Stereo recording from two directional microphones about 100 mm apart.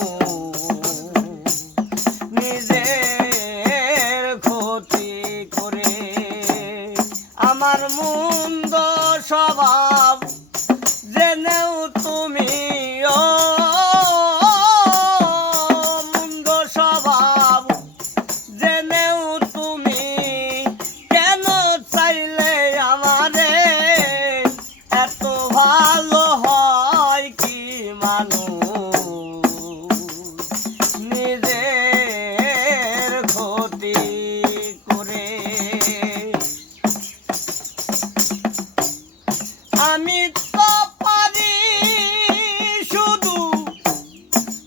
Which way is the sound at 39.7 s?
35° right (ahead or behind).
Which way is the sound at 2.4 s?
30° right (ahead or behind).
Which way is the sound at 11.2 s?
30° right (ahead or behind).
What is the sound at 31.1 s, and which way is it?
Music, 40° right (ahead or behind).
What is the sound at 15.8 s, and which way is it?
Music, 25° right (ahead or behind).